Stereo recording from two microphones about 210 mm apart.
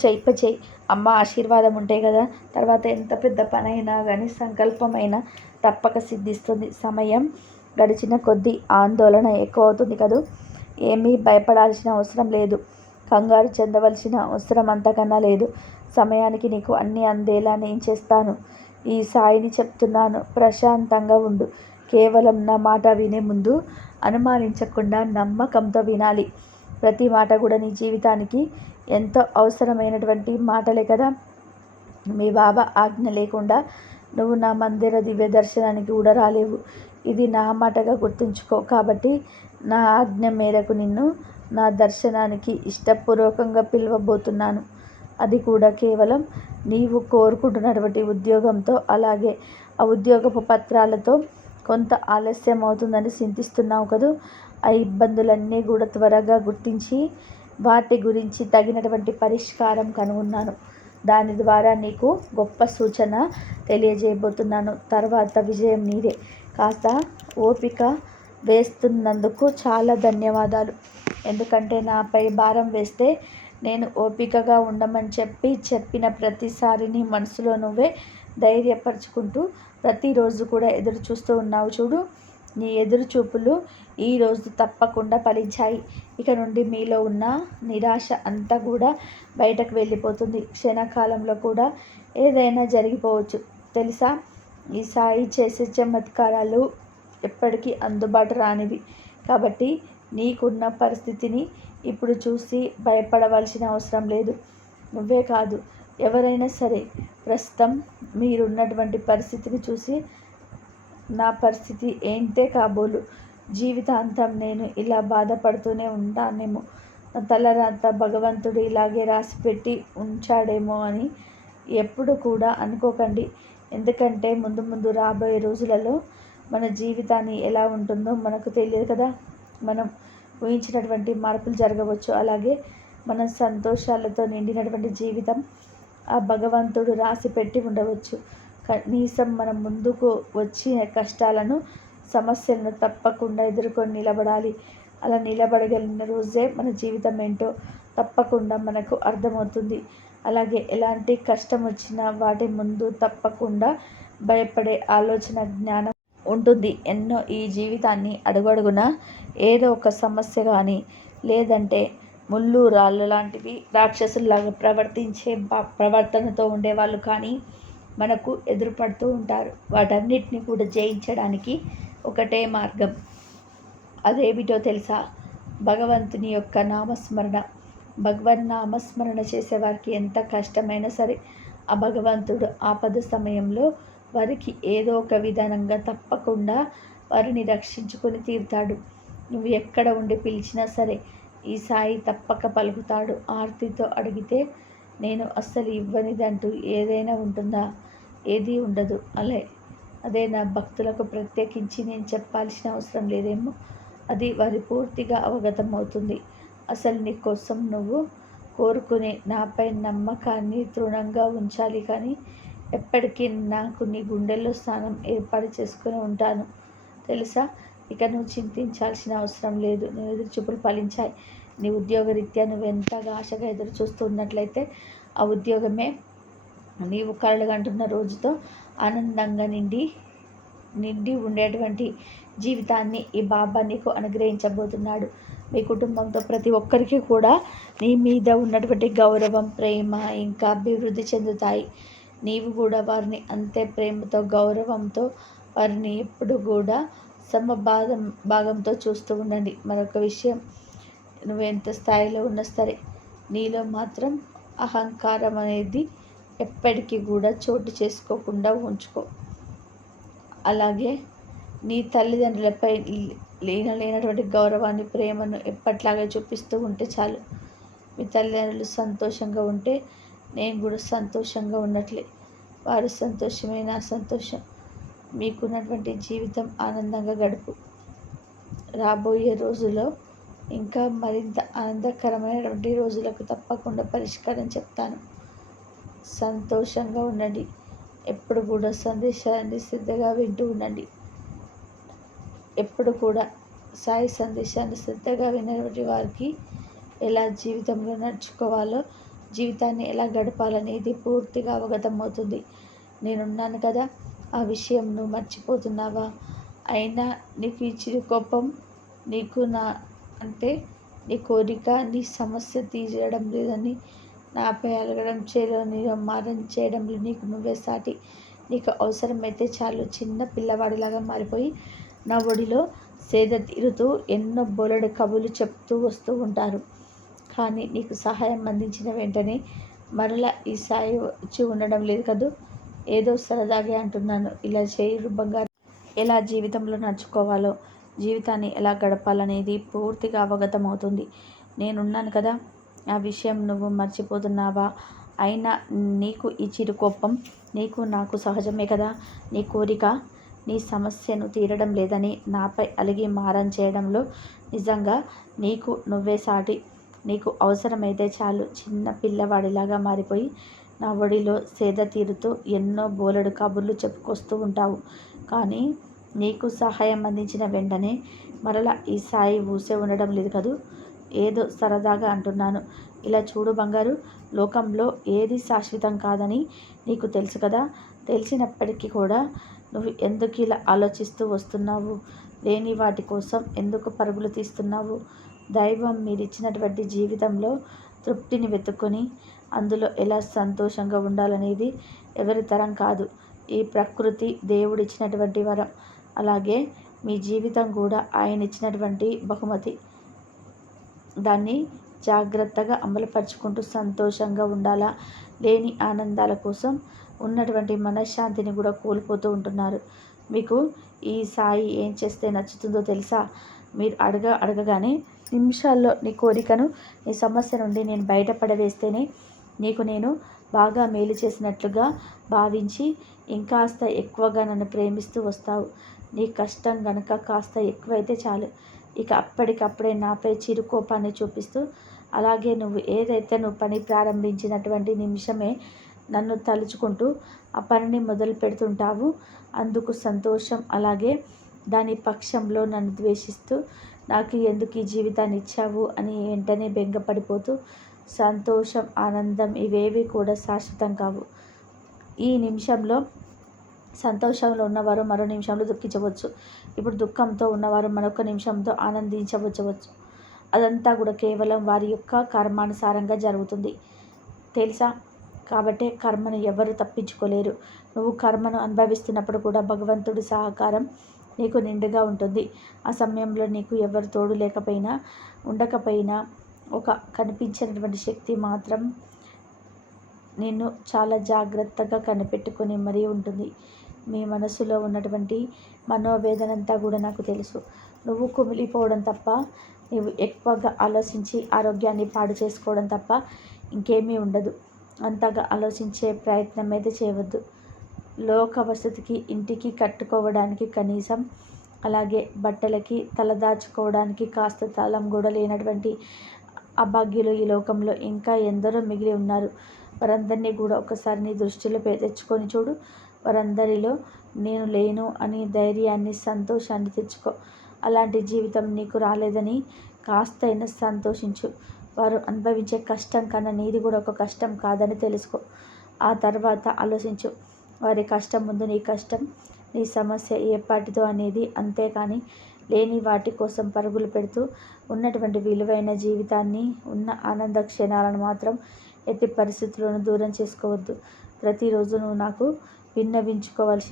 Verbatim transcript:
చెయ్యి చెయ్యి అమ్మ ఆశీర్వాదం ఉంటే కదా తర్వాత ఎంత పెద్ద పనైనా కానీ సంకల్పమైనా తప్పక సిద్ధిస్తుంది. సమయం గడిచిన కొద్దీ ఆందోళన ఎక్కువ అవుతుంది కదూ. ఏమీ భయపడాల్సిన అవసరం లేదు, కంగారు చెందవలసిన అవసరం అంతకన్నా లేదు. సమయానికి నీకు అన్నీ అందేలా నేను చేస్తాను. ఈ సాయిని చెప్తున్నాను, ప్రశాంతంగా ఉండు. కేవలం నా మాట వినే ముందు అనుమానించకుండా నమ్మకంతో వినాలి. ప్రతి మాట కూడా నీ జీవితానికి ఎంతో అవసరమైనటువంటి మాటలే కదా. మీ బాబా ఆజ్ఞ లేకుండా నువ్వు నా మందిర దివ్య దర్శనానికి కూడా రాలేవు. ఇది నా మాటగా గుర్తుంచుకో. కాబట్టి నా ఆజ్ఞ మేరకు నిన్ను నా దర్శనానికి ఇష్టపూర్వకంగా పిలవబోతున్నాను. అది కూడా కేవలం నీవు కోరుకుంటున్నటువంటి ఉద్యోగంతో, అలాగే ఆ ఉద్యోగపు పత్రాలతో కొంత ఆలస్యం అవుతుందని చింతిస్తున్నావు కదూ. ఆ ఇబ్బందులన్నీ కూడా త్వరగా గుర్తించి వాటి గురించి తగినటువంటి పరిష్కారం కనుగొన్నాను. దాని ద్వారా నీకు గొప్ప సూచన తెలియజేయబోతున్నాను. తర్వాత విజయం నీదే. కాస్త ఓపిక వేస్తున్నందుకు చాలా ధన్యవాదాలు. ఎందుకంటే నాపై భారం వేస్తే నేను ఓపికగా ఉండమని చెప్పి చెప్పిన ప్రతిసారి నీ మనసులో నువ్వే ధైర్యపరుచుకుంటూ ప్రతిరోజు కూడా ఎదురు చూస్తూ ఉన్నావు చూడు. నీ ఎదురు చూపులు ఈరోజు తప్పకుండా ఫలించాయి. ఇక నుండి మీలో ఉన్న నిరాశ అంతా కూడా బయటకు వెళ్ళిపోతుంది. క్షణకాలంలో కూడా ఏదైనా జరిగిపోవచ్చు తెలుసా. ఈ సాయి చేసే చమత్కారాలు ఎప్పటికీ అందుబాటు రానివి. కాబట్టి నీకున్న పరిస్థితిని ఇప్పుడు చూసి భయపడవలసిన అవసరం లేదు. నువ్వే కాదు, ఎవరైనా సరే ప్రస్తుతం మీరున్నటువంటి పరిస్థితిని చూసి నా పరిస్థితి ఏంటే కాబోలు, జీవితాంతం నేను ఇలా బాధపడుతూనే ఉంటానేమో, నా తలరాత భగవంతుడు ఇలాగే రాసిపెట్టి ఉంచాడేమో అని ఎప్పుడు కూడా అనుకోకండి. ఎందుకంటే ముందు ముందు రాబోయే రోజులలో మన జీవితాన్ని ఎలా ఉంటుందో మనకు తెలియదు కదా. మనం ఊహించినటువంటి మార్పులు జరగవచ్చు. అలాగే మన సంతోషాలతో నిండినటువంటి జీవితం ఆ భగవంతుడు రాసి పెట్టి ఉండవచ్చు. కనీసం మనం ముందుకు వచ్చిన కష్టాలను, సమస్యలను తప్పకుండా ఎదుర్కొని నిలబడాలి. అలా నిలబడగలిగిన రోజే మన జీవితం ఏంటో తప్పకుండా మనకు అర్థమవుతుంది. అలాగే ఎలాంటి కష్టం వచ్చినా వాటి ముందు తప్పకుండా భయపడే ఆలోచన జ్ఞానం ఉంటుంది. ఎన్నో ఈ జీవితాన్ని అడుగడుగున ఏదో ఒక సమస్య కానీ లేదంటే ముళ్ళు రాళ్ళు లాంటివి రాక్షసుల్లాగా ప్రవర్తించే ప్రవర్తనతో ఉండేవాళ్ళు కానీ మనకు ఎదురుపడుతూ ఉంటారు. వాటన్నిటిని కూడా జయించడానికి ఒకటే మార్గం. అదేమిటో తెలుసా? భగవంతుని యొక్క నామస్మరణ. భగవన్ నామస్మరణ చేసేవారికి ఎంత కష్టమైనా సరే ఆ భగవంతుడు ఆపద సమయంలో వారికి ఏదో ఒక విధానంగా తప్పకుండా వారిని రక్షించుకొని తీరుతాడు. నువ్వు ఎక్కడ ఉండి పిలిచినా సరే ఈ సాయి తప్పక పలుకుతాడు. ఆర్తితో అడిగితే నేను అస్సలు ఇవ్వనిదంటూ ఏదైనా ఉంటుందా? ఏదీ ఉండదు. అలే అదే నా భక్తులకు ప్రత్యేకించి నేను చెప్పాల్సిన అవసరం లేదేమో. అది వారి పూర్తిగా అవగతం అవుతుంది. అసలు నీ కోసం నువ్వు కోరుకునే నాపై నమ్మకాన్ని దృఢంగా ఉంచాలి. కానీ ఎప్పటికీ నాకు నీ గుండెల్లో స్థానం ఏర్పాటు చేసుకుని ఉంటాను తెలుసా. ఇక నువ్వు చింతించాల్సిన అవసరం లేదు. నువ్వు ఎదురు చూపులు ఫలించాయి. నీ ఉద్యోగరీత్యా నువ్వు ఎంతగా ఆశగా ఎదురు చూస్తూ ఉన్నట్లయితే ఆ ఉద్యోగమే నీవు కలలుగంటున్న రోజుతో ఆనందంగా నిండి నిండి ఉండేటువంటి జీవితాన్ని ఈ బాబా నీకు అనుగ్రహించబోతున్నాడు. మీ కుటుంబంతో ప్రతి ఒక్కరికి కూడా నీ మీద ఉన్నటువంటి గౌరవం, ప్రేమ ఇంకా అభివృద్ధి చెందుతాయి. నీవు కూడా వారిని అంతే ప్రేమతో, గౌరవంతో వారిని ఎప్పుడు కూడా సమభాగం భాగంతో చూస్తూ ఉండండి. మరొక విషయం, నువ్వు ఎంత స్థాయిలో ఉన్నా సరే నీలో మాత్రం అహంకారం అనేది ఎప్పటికీ కూడా చోటు చేసుకోకుండా ఉంచుకో. అలాగే నీ తల్లిదండ్రులపై లేనలేనటువంటి గౌరవాన్ని, ప్రేమను ఎప్పట్లాగే చూపిస్తూ ఉంటే చాలు. మీ తల్లిదండ్రులు సంతోషంగా ఉంటే నేను కూడా సంతోషంగా ఉన్నట్లే. వారి సంతోషమే నా సంతోషం. మీకున్నటువంటి జీవితం ఆనందంగా గడుపు. రాబోయే రోజుల్లో ఇంకా మరింత ఆనందకరమైనటువంటి రోజులకు తప్పకుండా పరిష్కారం చెప్తాను. సంతోషంగా ఉండండి. ఎప్పుడు కూడా సందేశాన్ని శ్రద్ధగా వింటూ ఉండండి. ఎప్పుడు కూడా సాయి సందేశాన్ని శ్రద్ధగా వినేటువంటి వారికి ఎలా జీవితంలో నడుచుకోవాలో, జీవితాన్ని ఎలా గడపాలనేది పూర్తిగా అవగతమవుతుంది. నేనున్నాను కదా, ఆ విషయం నువ్వు మర్చిపోతున్నావా? అయినా నీకు ఇచ్చిన కోపం, నీకు నా అంటే నీ కోరిక, నీ సమస్య తీరడం లేదని, నాపై అలగడం చేయడం, నేను మారం చేయడంలో నీకు నువ్వే సాటి. నీకు అవసరమైతే చాలు చిన్న పిల్లవాడిలాగా మారిపోయి నా ఒడిలో సేద తీరుతూ ఎన్నో బోలెడు కబులు చెప్తూ వస్తూ ఉంటారు. కానీ నీకు సహాయం అందించిన వెంటనే మరలా ఈ సాయి వచ్చి ఉండడం లేదు కదూ. ఏదో సరదాగా అంటున్నాను. ఇలా చేయరు బంగారు. ఎలా జీవితంలో నడుచుకోవాలో, జీవితాన్ని ఎలా గడపాలనేది పూర్తిగా అవగతమవుతుంది. నేనున్నాను కదా, ఆ విషయం నువ్వు మర్చిపోతున్నావా? అయినా నీకు ఈ చిరు కోపం నీకు నాకు సహజమే కదా. నీ కోరిక, నీ సమస్యను తీరడం లేదని నాపై అలిగి మారం చేయడంలో నిజంగా నీకు నువ్వే సాటి. నీకు అవసరమైతే చాలు చిన్న పిల్లవాడిలాగా మారిపోయి నా ఒడిలో సేద తీరుతూ ఎన్నో బోలెడు కబుర్లు చెప్పుకొస్తూ ఉంటావు. కానీ నీకు సహాయం అందించిన వెంటనే మరలా ఈ సాయి ఊసే ఉండడం లేదు కదూ. ఏదో సరదాగా అంటున్నాను. ఇలా చూడు బంగారు, లోకంలో ఏది శాశ్వతం కాదని నీకు తెలుసు కదా. తెలిసినప్పటికీ కూడా నువ్వు ఎందుకు ఇలా ఆలోచిస్తూ వస్తున్నావు? లేని వాటి కోసం ఎందుకు పరుగులు తీస్తున్నావు? దైవం మీరిచ్చినటువంటి జీవితంలో తృప్తిని వెతుక్కొని అందులో ఎలా సంతోషంగా ఉండాలనేది ఎవరి తరం కాదు. ఈ ప్రకృతి దేవుడిచ్చినటువంటి వరం. అలాగే మీ జీవితం కూడా ఆయన ఇచ్చినటువంటి బహుమతి. దాన్ని జాగ్రత్తగా అమలుపరుచుకుంటూ సంతోషంగా ఉండాలా? లేని ఆనందాల కోసం ఉన్నటువంటి మనశ్శాంతిని కూడా కోల్పోతూ ఉంటున్నారు. మీకు ఈ సాయి ఏం చేస్తే నచ్చుతుందో తెలుసా? మీరు అడగ అడగగానే నిమిషాల్లో నీ కోరికను, నీ సమస్య నుండి నేను బయటపడవేస్తేనే నీకు నేను బాగా మేలు చేసినట్లుగా భావించి ఇంకాస్త ఎక్కువగా నన్ను ప్రేమిస్తూ వస్తావు. నీ కష్టం గనక కాస్త ఎక్కువైతే చాలు, ఇక అప్పటికప్పుడే నాపై చిరుకోపాన్ని చూపిస్తూ, అలాగే నువ్వు ఏదైతే నువ్వు పని ప్రారంభించినటువంటి నిమిషమే నన్ను తలుచుకుంటూ ఆ పనిని మొదలు పెడుతుంటావు. అందుకు సంతోషం. అలాగే దాని పక్షంలో నన్ను ద్వేషిస్తూ నాకు ఎందుకు ఈ జీవితాన్ని ఇచ్చావు అని వెంటనే బెంగపడిపోతూ, సంతోషం, ఆనందం ఇవేవి కూడా శాశ్వతం కావు. ఈ నిమిషంలో సంతోషంలో ఉన్నవారు మరో నిమిషంలో దుఃఖించవచ్చు. ఇప్పుడు దుఃఖంతో ఉన్నవారు మరొక నిమిషంతో ఆనందించవచ్చవచ్చు. అదంతా కూడా కేవలం వారి యొక్క కర్మానుసారంగా జరుగుతుంది తెలుసా. కాబట్టి కర్మను ఎవరు తప్పించుకోలేరు. నువ్వు కర్మను అనుభవిస్తున్నప్పుడు కూడా భగవంతుడి సహకారం నీకు నిండుగా ఉంటుంది. ఆ సమయంలో నీకు ఎవరు తోడు లేకపోయినా ఉండకపోయినా ఒక కనిపించినటువంటి శక్తి మాత్రం నిన్ను చాలా జాగ్రత్తగా కనిపెట్టుకొని మరీ ఉంటుంది. మీ మనసులో ఉన్నటువంటి మనోవేదనంతా కూడా నాకు తెలుసు. నువ్వు కుమిలిపోవడం తప్ప, నువ్వు ఎక్కువగా ఆలోచించి ఆరోగ్యాన్ని పాడు చేసుకోవడం తప్ప ఇంకేమీ ఉండదు. అంతగా ఆలోచించే ప్రయత్నం అయితే చేయవద్దు. లోక వసతికి, ఇంటికి కట్టుకోవడానికి కనీసం, అలాగే బట్టలకి తలదాచుకోవడానికి కాస్త తాళం కూడా లేనటువంటి అభాగ్యులు ఈ లోకంలో ఇంకా ఎందరో మిగిలి ఉన్నారు. వారందరినీ కూడా ఒకసారి నీ దృష్టిలో తెచ్చుకొని చూడు. వారందరిలో నేను లేను అని ధైర్యాన్ని, సంతోషాన్ని తెచ్చుకో. అలాంటి జీవితం నీకు రాలేదని కాస్తైనా సంతోషించు. వారు అనుభవించే కష్టం కన్నా నీది కూడా ఒక కష్టం కాదని తెలుసుకో. ఆ తర్వాత ఆలోచించు. వారి కష్టం ముందు నీ కష్టం, నీ సమస్య ఏపాటిదో అనేది. అంతేకాని లేని వాటి కోసం పరుగులు పెడుతూ ఉన్నటువంటి విలువైన జీవితాన్ని, ఉన్న ఆనంద క్షణాలను మాత్రం ఎట్టి పరిస్థితుల్లోనూ దూరం చేసుకోవద్దు. ప్రతిరోజు నువ్వు నాకు విన్నవించుకోవాల్సి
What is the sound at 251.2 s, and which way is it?
Speech, 30° left (ahead or behind).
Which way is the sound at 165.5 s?
30° left (ahead or behind).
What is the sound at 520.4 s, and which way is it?
A woman's voice, 20° left (ahead or behind).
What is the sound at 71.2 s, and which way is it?
Speech, 25° left (ahead or behind).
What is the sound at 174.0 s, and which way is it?
A woman's voice, 30° left (ahead or behind).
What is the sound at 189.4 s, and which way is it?
A woman's voice, 30° left (ahead or behind).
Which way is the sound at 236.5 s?
30° left (ahead or behind).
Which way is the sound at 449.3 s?
25° left (ahead or behind).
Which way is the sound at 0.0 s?
20° left (ahead or behind).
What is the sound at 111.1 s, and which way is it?
A woman's voice, 25° left (ahead or behind).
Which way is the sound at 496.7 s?
25° left (ahead or behind).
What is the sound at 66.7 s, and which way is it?
Speech, 30° left (ahead or behind).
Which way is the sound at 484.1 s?
25° left (ahead or behind).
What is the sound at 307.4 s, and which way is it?
A woman's voice, 30° left (ahead or behind).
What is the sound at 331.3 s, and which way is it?
A woman's voice, 25° left (ahead or behind).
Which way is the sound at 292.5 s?
30° left (ahead or behind).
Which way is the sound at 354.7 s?
25° left (ahead or behind).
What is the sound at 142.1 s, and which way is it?
A woman's voice, 25° left (ahead or behind).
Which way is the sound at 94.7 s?
25° left (ahead or behind).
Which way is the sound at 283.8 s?
30° left (ahead or behind).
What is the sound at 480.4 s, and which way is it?
A woman's voice, 25° left (ahead or behind).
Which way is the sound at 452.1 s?
20° left (ahead or behind).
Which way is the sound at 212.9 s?
30° left (ahead or behind).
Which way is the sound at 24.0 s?
20° left (ahead or behind).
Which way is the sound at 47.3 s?
20° left (ahead or behind).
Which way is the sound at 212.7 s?
30° left (ahead or behind).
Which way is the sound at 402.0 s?
25° left (ahead or behind).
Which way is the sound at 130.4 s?
25° left (ahead or behind).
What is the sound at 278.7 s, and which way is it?
A woman's voice, 30° left (ahead or behind).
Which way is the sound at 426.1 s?
25° left (ahead or behind).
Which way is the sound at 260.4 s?
30° left (ahead or behind).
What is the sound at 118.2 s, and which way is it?
A woman's voice, 25° left (ahead or behind).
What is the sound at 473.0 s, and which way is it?
A woman's voice, 25° left (ahead or behind).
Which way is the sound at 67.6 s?
20° left (ahead or behind).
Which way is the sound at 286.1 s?
30° left (ahead or behind).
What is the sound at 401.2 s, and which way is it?
Speech, 25° left (ahead or behind).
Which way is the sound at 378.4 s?
25° left (ahead or behind).